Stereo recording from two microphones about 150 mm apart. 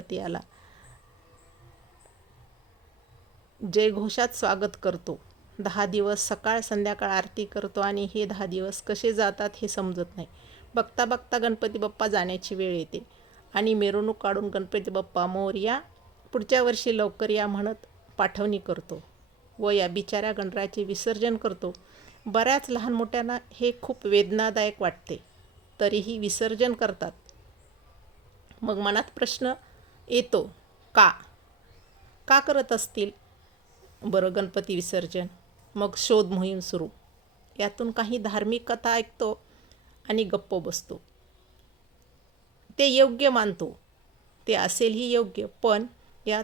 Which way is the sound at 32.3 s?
35° right (ahead or behind).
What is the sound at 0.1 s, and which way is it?
Speech, 30° right (ahead or behind).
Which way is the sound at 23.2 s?
35° right (ahead or behind).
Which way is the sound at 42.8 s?
40° right (ahead or behind).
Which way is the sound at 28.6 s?
35° right (ahead or behind).